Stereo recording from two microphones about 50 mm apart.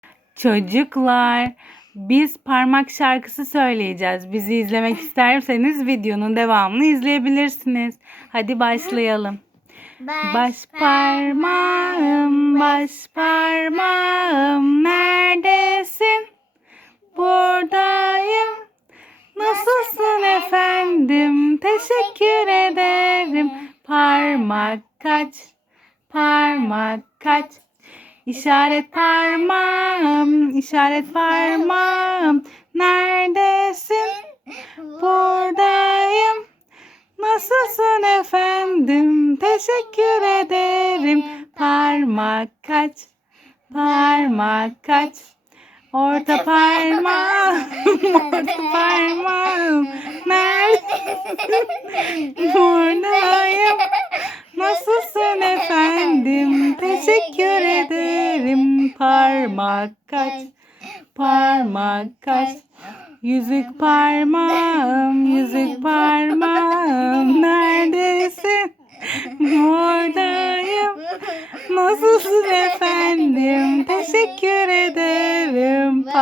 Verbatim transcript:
Çocuklar, biz parmak şarkısı söyleyeceğiz. Bizi izlemek isterseniz videonun devamını izleyebilirsiniz. Hadi başlayalım. Baş, baş parmağım, baş parmağım, neredesin? Buradayım. Nasılsın efendim? Teşekkür ederim. Parmak kaç, parmak kaç. İşaret parmağım, işaret parmağım, neredesin? Buradayım. Nasılsın efendim? Teşekkür ederim. Parmak kaç, parmak kaç. Orta parmağım, orta parmağım, neredesin? Buradayım. Nasılsın efendim? Teşekkür ederim. Parmak kaç, parmak kaç. Yüzük parmağım, yüzük parmağım, neredesin? Buradayım. Nasılsın efendim? Teşekkür ederim.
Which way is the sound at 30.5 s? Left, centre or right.
Centre.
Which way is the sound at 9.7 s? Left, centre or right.
Right.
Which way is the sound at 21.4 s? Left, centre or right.
Right.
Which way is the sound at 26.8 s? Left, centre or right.
Right.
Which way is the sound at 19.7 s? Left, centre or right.
Right.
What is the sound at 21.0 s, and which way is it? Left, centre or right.
Speech, right.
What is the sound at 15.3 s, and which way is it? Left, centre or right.
A woman's voice, right.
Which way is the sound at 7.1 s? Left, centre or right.
Right.